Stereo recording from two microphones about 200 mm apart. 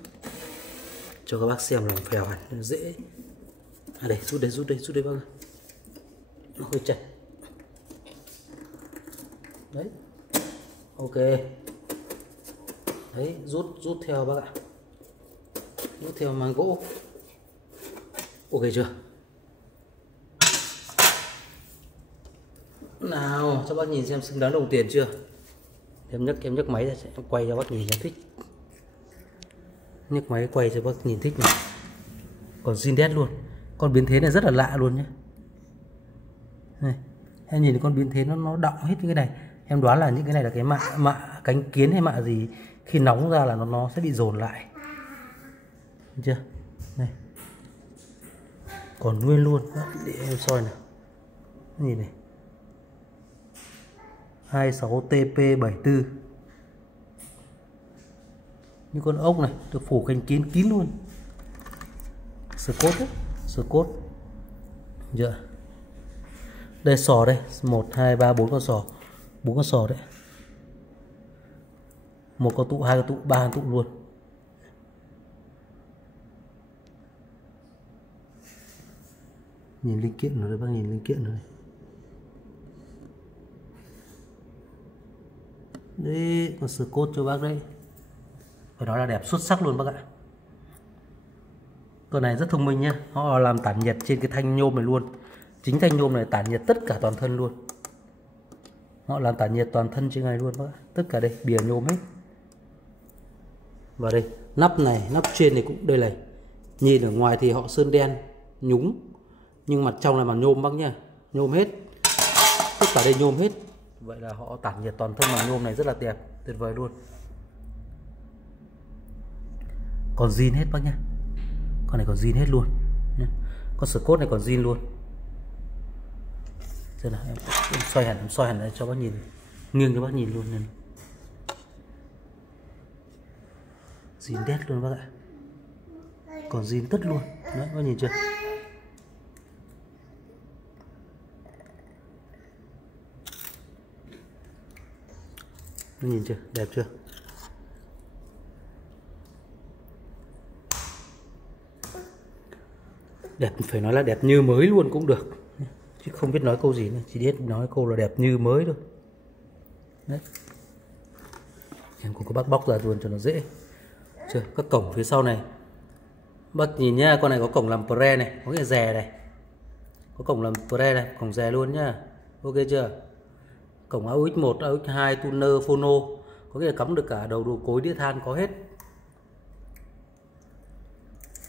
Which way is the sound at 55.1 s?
5° left (ahead or behind).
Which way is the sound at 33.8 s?
15° left (ahead or behind).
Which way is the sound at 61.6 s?
Centre (ahead or behind).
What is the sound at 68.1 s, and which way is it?
A man's voice, 15° left (ahead or behind).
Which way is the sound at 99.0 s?
15° left (ahead or behind).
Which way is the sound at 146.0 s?
Centre (ahead or behind).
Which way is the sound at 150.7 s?
Centre (ahead or behind).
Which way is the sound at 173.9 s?
25° left (ahead or behind).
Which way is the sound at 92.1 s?
Centre (ahead or behind).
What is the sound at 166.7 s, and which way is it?
A man's voice, 30° left (ahead or behind).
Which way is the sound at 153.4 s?
Centre (ahead or behind).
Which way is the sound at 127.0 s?
Centre (ahead or behind).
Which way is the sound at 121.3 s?
Centre (ahead or behind).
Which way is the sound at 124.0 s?
15° left (ahead or behind).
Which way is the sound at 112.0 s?
15° right (ahead or behind).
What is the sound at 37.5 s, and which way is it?
A man's voice, 20° left (ahead or behind).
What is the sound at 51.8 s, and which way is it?
Speech, centre (ahead or behind).